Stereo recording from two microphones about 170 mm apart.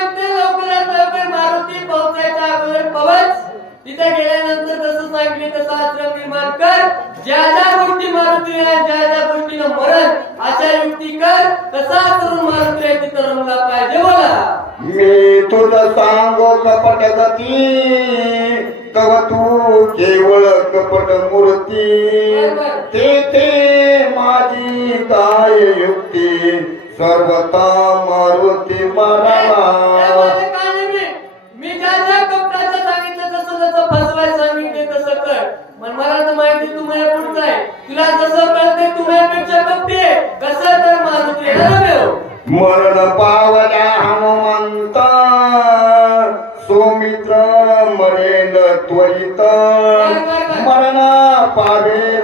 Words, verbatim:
लवकरात लवकर मारुती पोहोचायच्या अगोदर पवच तिथे गेल्यानंतर जसं सांगितले तसं आश्रम निर्माण कर. ज्या ज्या गोष्टी मारुतीने ज्या ज्या गोष्टीनं मरण अशा युक्ती कर. कसा करून मारुती तिथं रमला पाहिजे बोला. मी तुला सांगो कपट गती कव तू केवळ कपट मूर्ती. तेथे माझी काय युक्ती सर्वता मारुती मारा. मी ज्या ज्या कपटाचं सांगितलं तसं जसं फसवाय सांगितले तसं कर. मला तर माहिती तू माझ्या पुढचा आहे. तुला जसं कळते तू माझ्यापेक्षा कपटे कसं तर मारुती मरण पावला हनुमंत सौमित्र मरेन त्वरित मरणा पावे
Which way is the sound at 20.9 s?
40° left (ahead or behind).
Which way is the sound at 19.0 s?
40° left (ahead or behind).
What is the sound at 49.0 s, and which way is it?
Music, 35° left (ahead or behind).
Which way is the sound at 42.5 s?
40° left (ahead or behind).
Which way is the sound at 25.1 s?
40° left (ahead or behind).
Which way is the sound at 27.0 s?
40° left (ahead or behind).